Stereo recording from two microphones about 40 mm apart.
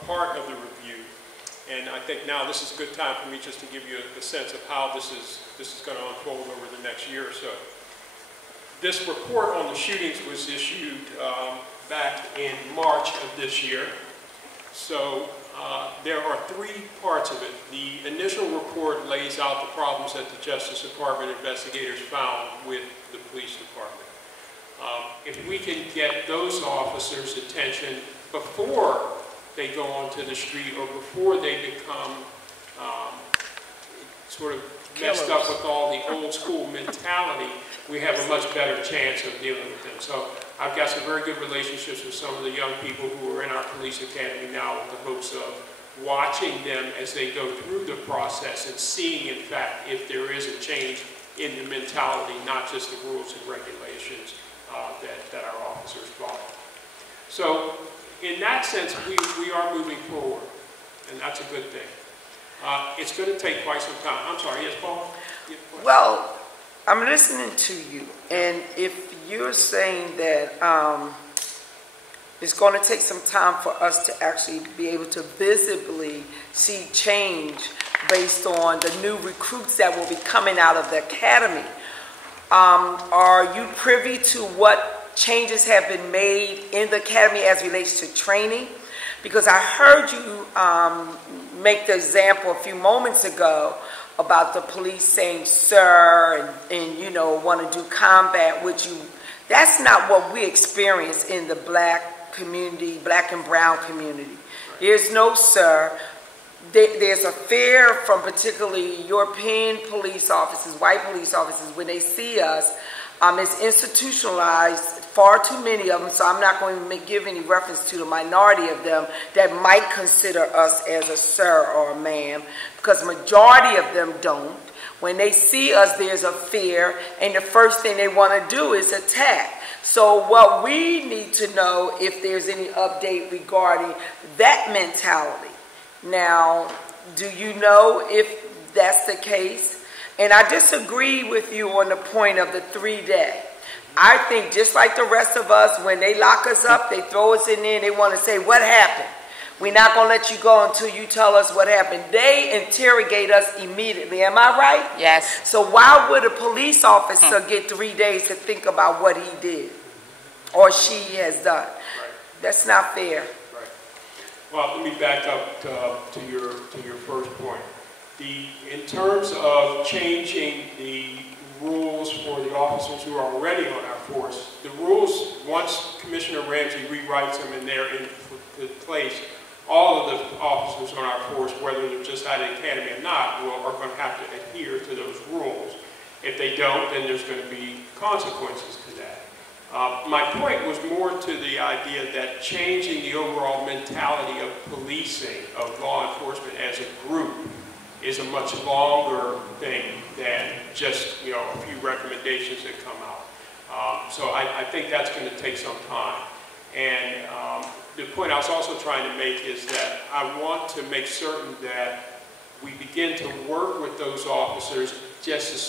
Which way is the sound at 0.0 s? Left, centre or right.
Centre.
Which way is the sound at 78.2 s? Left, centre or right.
Left.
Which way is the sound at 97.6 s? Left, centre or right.
Left.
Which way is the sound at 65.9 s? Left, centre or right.
Left.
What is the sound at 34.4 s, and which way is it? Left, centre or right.
A man's voice, centre.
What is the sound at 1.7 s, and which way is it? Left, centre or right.
A man's voice, centre.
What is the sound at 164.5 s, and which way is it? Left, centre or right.
A man's voice, centre.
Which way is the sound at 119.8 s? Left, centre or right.
Left.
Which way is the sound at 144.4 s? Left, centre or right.
Left.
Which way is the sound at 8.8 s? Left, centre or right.
Centre.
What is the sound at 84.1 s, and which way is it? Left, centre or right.
A woman's voice, left.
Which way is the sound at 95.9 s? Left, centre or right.
Left.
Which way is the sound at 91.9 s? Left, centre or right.
Left.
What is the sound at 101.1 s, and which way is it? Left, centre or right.
A man's voice, left.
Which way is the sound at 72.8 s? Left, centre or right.
Left.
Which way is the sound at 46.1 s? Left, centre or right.
Centre.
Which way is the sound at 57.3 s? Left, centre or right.
Centre.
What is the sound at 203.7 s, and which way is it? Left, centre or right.
A man's voice, centre.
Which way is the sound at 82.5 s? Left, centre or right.
Left.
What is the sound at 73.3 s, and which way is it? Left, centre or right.
A woman's voice, left.